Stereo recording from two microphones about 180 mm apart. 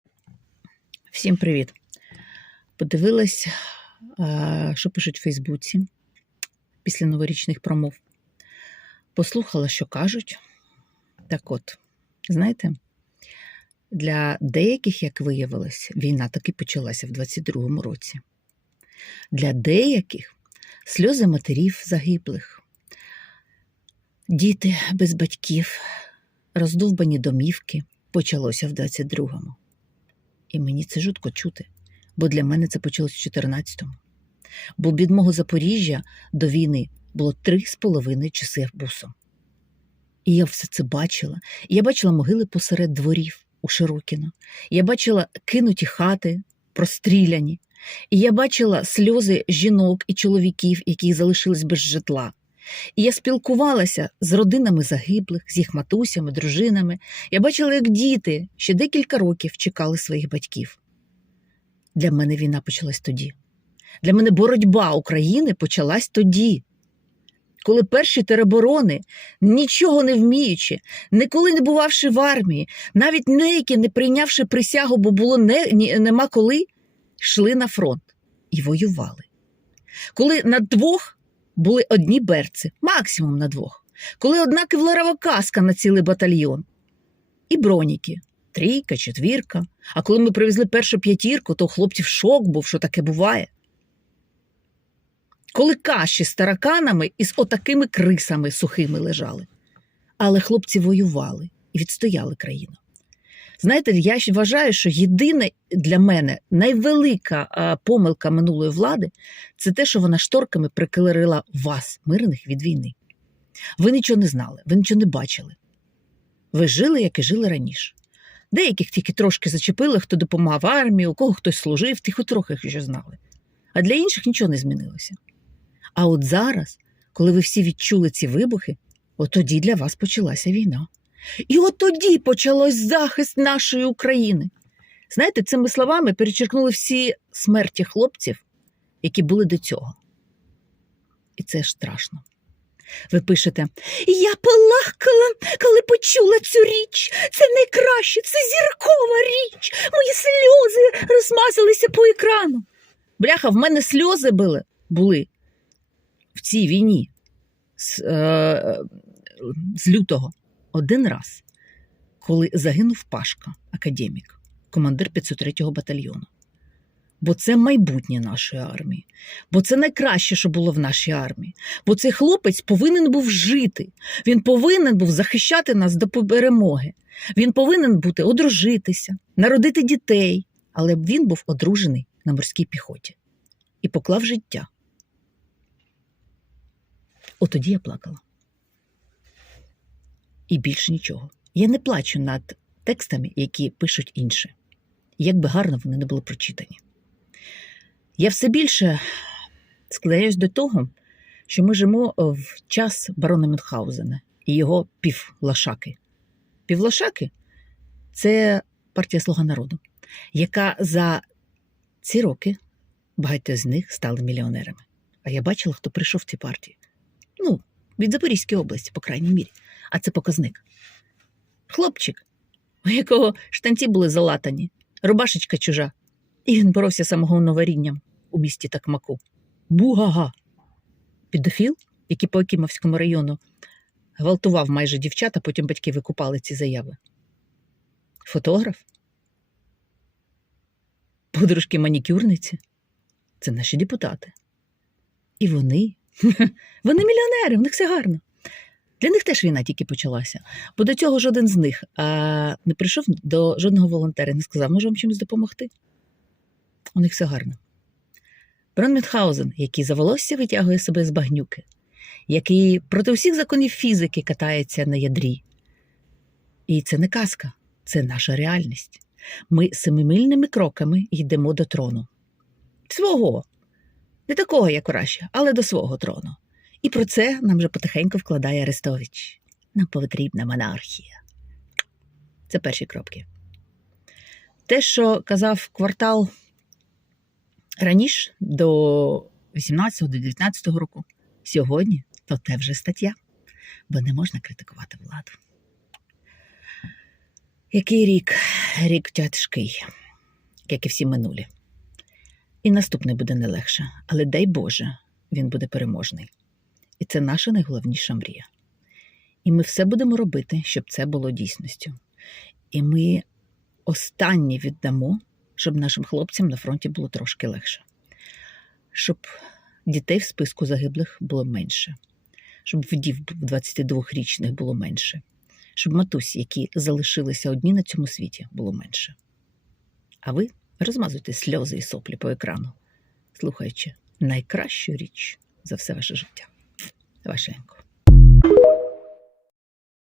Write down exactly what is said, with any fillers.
Всім привіт! Подивилась, що пишуть в Фейсбуці після новорічних промов. Послухала, що кажуть. Так от, знаєте, для деяких, як виявилось, війна таки почалася в двадцять другому році. Для деяких сльози матерів загиблих, діти без батьків, роздовбані домівки почалося в двадцять другому. І мені це жутко чути, бо для мене це почалось в чотирнадцятому. Бо від мого Запоріжжя до війни було три з половиною часи бусом. І я все це бачила. І я бачила могили посеред дворів у Широкіно. Я бачила кинуті хати, простріляні. І я бачила сльози жінок і чоловіків, які залишились без житла. І я спілкувалася з родинами загиблих, з їх матусями, дружинами. Я бачила, як діти ще декілька років чекали своїх батьків. Для мене війна почалась тоді. Для мене боротьба України почалась тоді. Коли перші тероборони, нічого не вміючи, ніколи не бувавши в армії, навіть деякі не прийнявши присягу, бо було не, ні, нема коли, йшли на фронт і воювали. Коли на двох були одні берці, максимум на двох. Коли одна кевларова каска на цілий батальйон. І броніки. Трійка, четвірка. А коли ми привезли першу п'ятірку, то у хлопців шок був, що таке буває. Коли каші з тараканами і з отакими крисами сухими лежали. Але хлопці воювали і відстояли країну. Знаєте, я вважаю, що єдине для мене найвелика помилка минулої влади – це те, що вона шторками прикрила вас, мирних, від війни. Ви нічого не знали, ви нічого не бачили. Ви жили, як і жили раніше. Деяких тільки трошки зачепили, хто допомагав армії, у кого хтось служив, тих у трохи що знали. А для інших нічого не змінилося. А от зараз, коли ви всі відчули ці вибухи, от тоді для вас почалася війна. І от тоді почалось захист нашої України. Знаєте, цими словами перечеркнули всі смерті хлопців, які були до цього. І це ж страшно. Ви пишете: «Я плакала, коли почула цю річ. Це найкраще, це зіркова річ. Мої сльози розмазалися по екрану». Бляха, в мене сльози були, були в цій війні з, е, з лютого. Один раз, коли загинув Пашка, академік, командир п'ятсот третього батальйону. Бо це майбутнє нашої армії. Бо це найкраще, що було в нашій армії. Бо цей хлопець повинен був жити. Він повинен був захищати нас до перемоги. Він повинен бути одружитися, народити дітей. Але він був одружений на морській піхоті. І поклав життя. От тоді я плакала. І більше нічого. Я не плачу над текстами, які пишуть інші. Як би гарно вони не були прочитані. Я все більше склоняюсь до того, що ми живемо в час барона Мюнхгаузена і його півлошаки. Півлошаки – це партія «Слуга народу», яка за ці роки, багато з них стали мільйонерами. А я бачила, хто прийшов в ці партії. Ну, від Запорізької області, по крайній мірі. А це показник. Хлопчик, у якого штанці були залатані, рубашечка чужа. І він боровся самогоноварінням у місті Такмаку. Бугага! Педофіл, який по Якимівському району гвалтував майже дівчат, а потім батьки викупали ці заяви. Фотограф? Подружки-манікюрниці? Це наші депутати. І вони? Вони мільйонери, в них все гарно. Для них теж війна тільки почалася. Бо до цього жоден з них а, не прийшов до жодного волонтера, не сказав, може вам чимось допомогти? У них все гарно. Барон Мюнхгаузен, який за волосся витягує себе з багнюки, який проти всіх законів фізики катається на ядрі. І це не казка, це наша реальність. Ми семимильними кроками йдемо до трону. Свого. Не такого, як краще, але до свого трону. І про це нам вже потихеньку вкладає Арестович. Нам потрібна монархія. Це перші кропки. Те, що казав Квартал раніше, до вісімнадцятого, до дев'ятнадцятого року, сьогодні, то те вже стаття. Бо не можна критикувати владу. Який рік? Рік тяжкий, як і всі минулі. І наступний буде не легше, але дай Боже, він буде переможний. І це наша найголовніша мрія. І ми все будемо робити, щоб це було дійсністю. І ми останнє віддамо, щоб нашим хлопцям на фронті було трошки легше. Щоб дітей в списку загиблих було менше. Щоб вдів двадцятидвохрічних було менше. Щоб матусь, які залишилися одні на цьому світі, було менше. А ви розмазуйте сльози і соплі по екрану, слухаючи найкращу річ за все ваше життя. Ваша Янко.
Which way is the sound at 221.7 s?
5° right (ahead or behind).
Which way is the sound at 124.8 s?
10° left (ahead or behind).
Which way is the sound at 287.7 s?
5° right (ahead or behind).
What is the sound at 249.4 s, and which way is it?
Speech, 5° right (ahead or behind).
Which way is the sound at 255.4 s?
10° right (ahead or behind).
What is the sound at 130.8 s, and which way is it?
Speech, 10° right (ahead or behind).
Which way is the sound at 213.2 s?
10° right (ahead or behind).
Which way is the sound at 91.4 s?
10° right (ahead or behind).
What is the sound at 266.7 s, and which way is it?
Speech, 5° right (ahead or behind).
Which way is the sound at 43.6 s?
10° right (ahead or behind).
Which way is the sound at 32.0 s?
15° right (ahead or behind).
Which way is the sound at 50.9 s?
15° right (ahead or behind).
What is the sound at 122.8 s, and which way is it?
Speech, 10° left (ahead or behind).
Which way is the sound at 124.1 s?
10° right (ahead or behind).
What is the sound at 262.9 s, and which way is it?
Speech, 5° right (ahead or behind).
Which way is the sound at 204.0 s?
10° right (ahead or behind).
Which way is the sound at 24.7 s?
10° right (ahead or behind).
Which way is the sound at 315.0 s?
10° left (ahead or behind).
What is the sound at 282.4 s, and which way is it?
Speech, 5° right (ahead or behind).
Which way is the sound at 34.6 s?
15° right (ahead or behind).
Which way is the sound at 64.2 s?
10° right (ahead or behind).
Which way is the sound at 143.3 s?
5° right (ahead or behind).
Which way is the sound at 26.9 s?
15° right (ahead or behind).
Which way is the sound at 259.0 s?
5° right (ahead or behind).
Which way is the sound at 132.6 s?
15° left (ahead or behind).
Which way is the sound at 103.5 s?
10° right (ahead or behind).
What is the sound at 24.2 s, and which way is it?
A woman's voice, 10° left (ahead or behind).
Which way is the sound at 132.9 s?
10° right (ahead or behind).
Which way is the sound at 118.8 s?
10° left (ahead or behind).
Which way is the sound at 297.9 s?
5° right (ahead or behind).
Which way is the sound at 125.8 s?
10° right (ahead or behind).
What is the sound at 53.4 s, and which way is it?
Speech, 10° right (ahead or behind).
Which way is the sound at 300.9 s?
10° right (ahead or behind).